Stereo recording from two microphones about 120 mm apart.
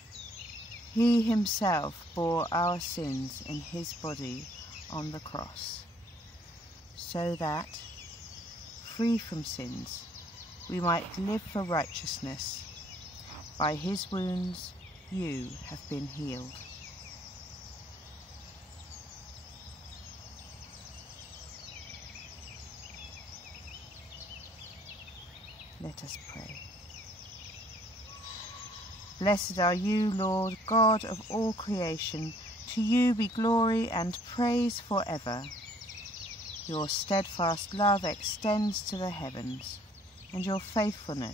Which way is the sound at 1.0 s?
15° left (ahead or behind).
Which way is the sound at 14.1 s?
45° left (ahead or behind).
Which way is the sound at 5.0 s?
35° left (ahead or behind).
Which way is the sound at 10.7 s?
25° left (ahead or behind).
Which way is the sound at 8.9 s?
35° left (ahead or behind).